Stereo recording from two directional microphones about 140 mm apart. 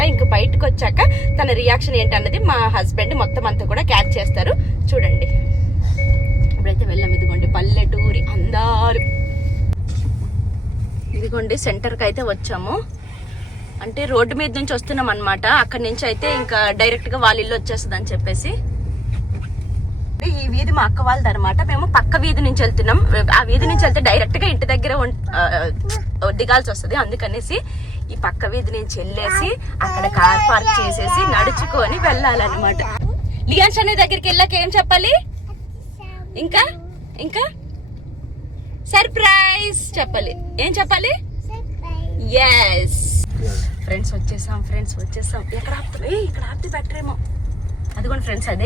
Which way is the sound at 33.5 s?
80° right.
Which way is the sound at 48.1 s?
5° left (ahead or behind).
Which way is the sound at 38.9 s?
60° right (ahead or behind).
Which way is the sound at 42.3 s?
70° right (ahead or behind).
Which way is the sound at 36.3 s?
70° right (ahead or behind).